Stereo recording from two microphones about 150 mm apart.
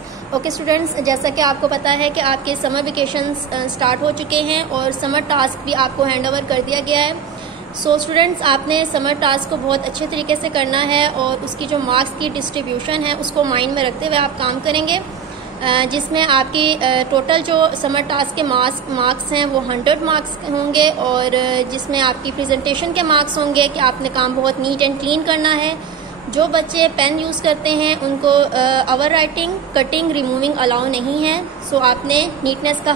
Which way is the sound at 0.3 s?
25° right (ahead or behind).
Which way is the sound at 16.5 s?
35° right (ahead or behind).